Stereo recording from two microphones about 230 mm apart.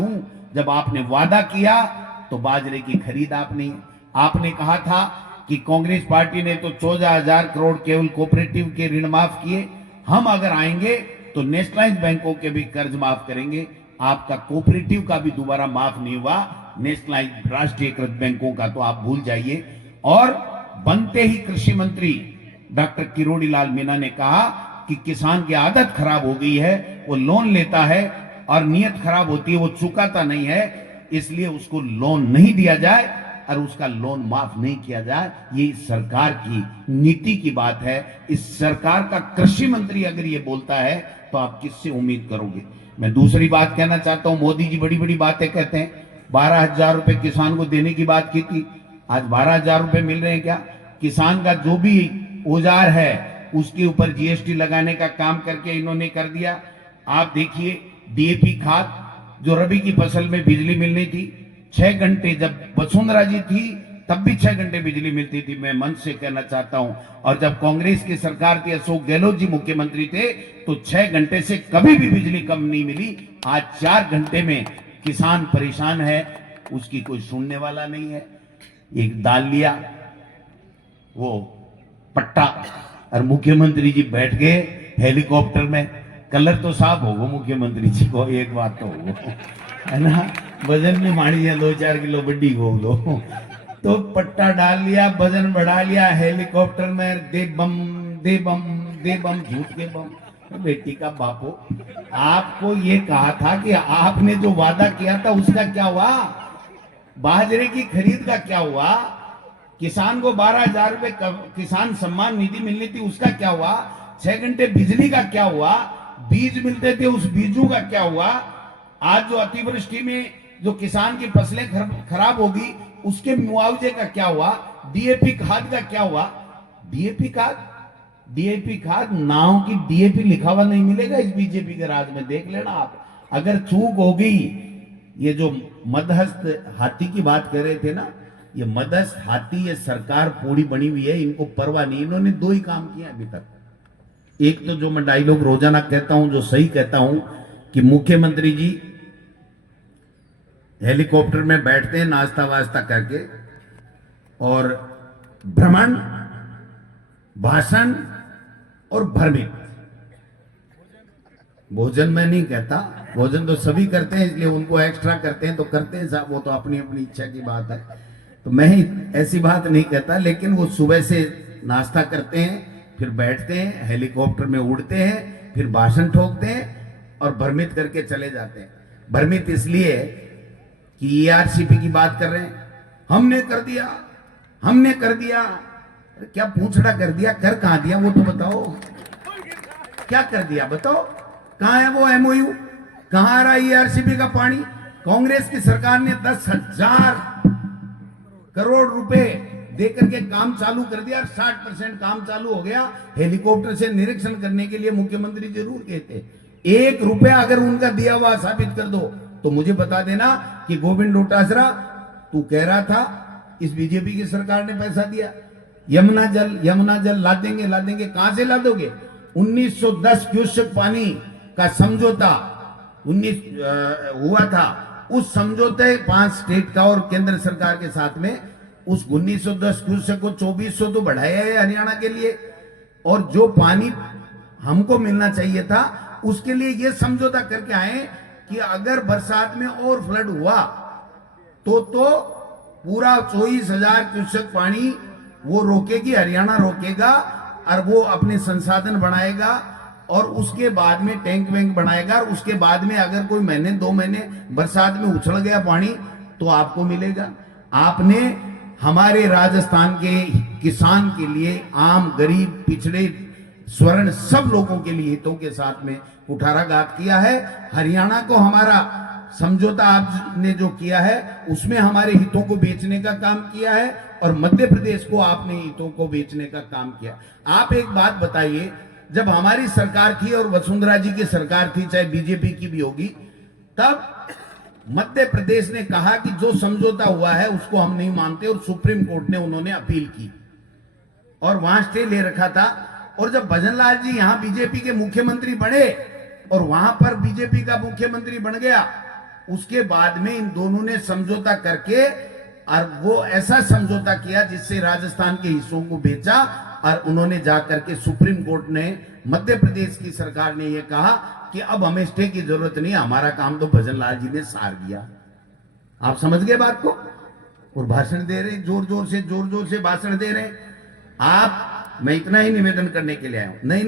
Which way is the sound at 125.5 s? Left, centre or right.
Right.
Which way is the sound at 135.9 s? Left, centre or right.
Right.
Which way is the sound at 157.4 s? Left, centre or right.
Right.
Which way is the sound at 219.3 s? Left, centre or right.
Right.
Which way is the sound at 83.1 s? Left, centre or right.
Right.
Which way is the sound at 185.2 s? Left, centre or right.
Right.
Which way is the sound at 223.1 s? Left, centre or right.
Right.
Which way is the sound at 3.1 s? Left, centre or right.
Right.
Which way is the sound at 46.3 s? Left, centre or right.
Right.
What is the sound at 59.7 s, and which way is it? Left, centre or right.
A man's voice, right.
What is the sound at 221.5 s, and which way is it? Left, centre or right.
A man's voice, right.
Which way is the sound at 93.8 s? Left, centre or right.
Right.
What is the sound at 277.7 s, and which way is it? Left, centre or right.
A man's voice, right.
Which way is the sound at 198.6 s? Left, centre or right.
Right.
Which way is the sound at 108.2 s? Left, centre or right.
Right.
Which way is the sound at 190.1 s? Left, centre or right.
Right.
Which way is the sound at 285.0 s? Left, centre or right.
Right.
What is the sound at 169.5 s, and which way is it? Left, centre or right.
A man's voice, right.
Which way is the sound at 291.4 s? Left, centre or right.
Right.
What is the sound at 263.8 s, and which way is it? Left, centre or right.
A man's voice, right.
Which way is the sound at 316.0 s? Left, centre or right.
Right.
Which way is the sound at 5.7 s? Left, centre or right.
Right.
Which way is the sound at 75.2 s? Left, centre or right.
Right.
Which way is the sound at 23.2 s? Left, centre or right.
Right.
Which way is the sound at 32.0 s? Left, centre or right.
Right.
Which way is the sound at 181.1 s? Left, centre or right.
Right.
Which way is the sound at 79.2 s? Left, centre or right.
Right.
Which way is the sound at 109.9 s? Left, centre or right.
Right.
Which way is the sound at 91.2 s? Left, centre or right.
Right.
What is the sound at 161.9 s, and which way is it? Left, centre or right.
A man's voice, right.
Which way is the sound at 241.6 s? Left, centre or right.
Right.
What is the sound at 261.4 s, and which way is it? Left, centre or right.
A man's voice, right.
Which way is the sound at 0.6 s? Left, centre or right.
Right.